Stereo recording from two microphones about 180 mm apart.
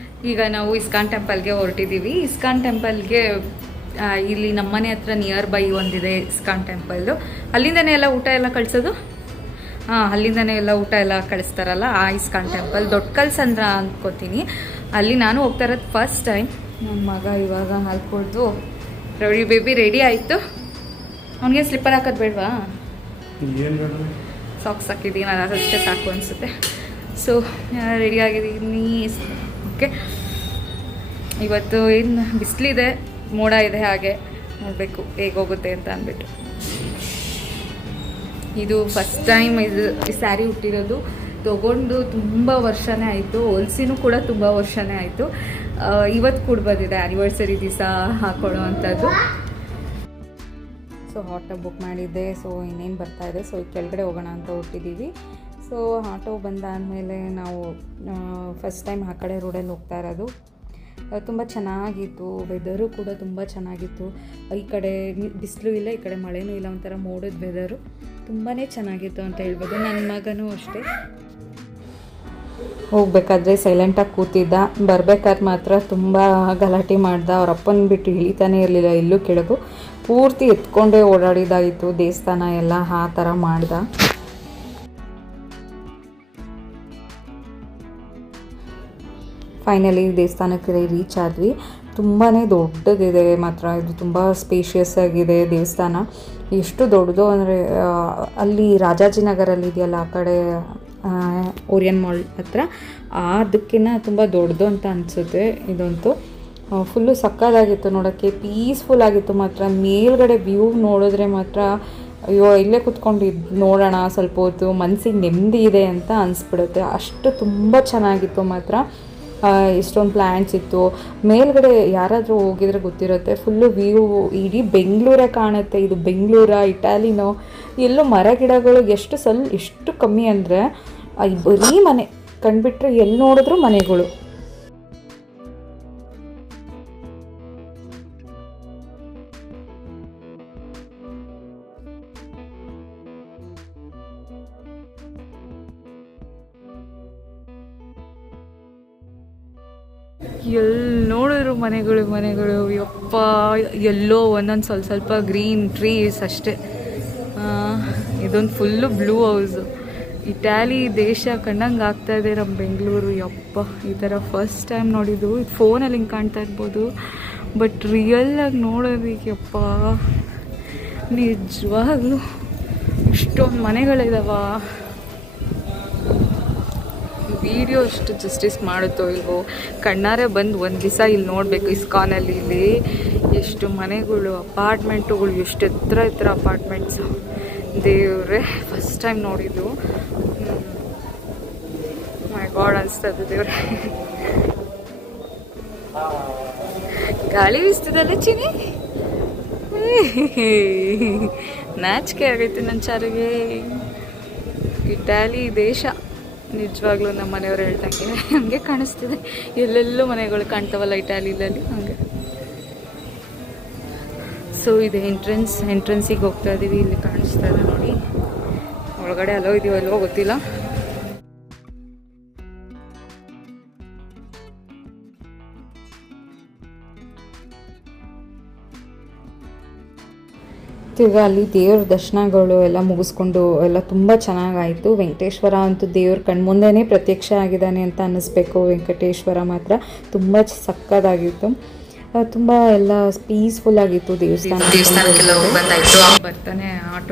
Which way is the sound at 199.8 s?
15° right (ahead or behind).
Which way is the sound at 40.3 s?
20° right (ahead or behind).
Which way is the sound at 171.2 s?
5° right (ahead or behind).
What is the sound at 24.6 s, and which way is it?
A woman's voice, 10° right (ahead or behind).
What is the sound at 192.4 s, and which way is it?
Speech, 10° right (ahead or behind).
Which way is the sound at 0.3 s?
10° right (ahead or behind).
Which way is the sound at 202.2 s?
5° right (ahead or behind).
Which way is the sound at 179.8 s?
5° right (ahead or behind).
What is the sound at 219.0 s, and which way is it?
Speech, 5° right (ahead or behind).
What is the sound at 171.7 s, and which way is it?
A woman's voice, 5° left (ahead or behind).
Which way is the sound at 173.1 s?
5° right (ahead or behind).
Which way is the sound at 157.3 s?
Centre (ahead or behind).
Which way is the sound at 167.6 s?
5° right (ahead or behind).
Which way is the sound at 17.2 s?
20° left (ahead or behind).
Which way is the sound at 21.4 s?
5° right (ahead or behind).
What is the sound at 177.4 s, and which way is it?
A woman's voice, centre (ahead or behind).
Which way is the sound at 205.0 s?
5° left (ahead or behind).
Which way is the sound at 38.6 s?
Centre (ahead or behind).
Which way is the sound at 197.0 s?
25° right (ahead or behind).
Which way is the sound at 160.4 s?
5° right (ahead or behind).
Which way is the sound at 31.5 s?
5° right (ahead or behind).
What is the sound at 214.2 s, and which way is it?
Speech, 10° right (ahead or behind).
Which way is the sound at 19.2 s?
5° right (ahead or behind).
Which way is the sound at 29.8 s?
5° right (ahead or behind).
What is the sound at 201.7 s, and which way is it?
Speech, centre (ahead or behind).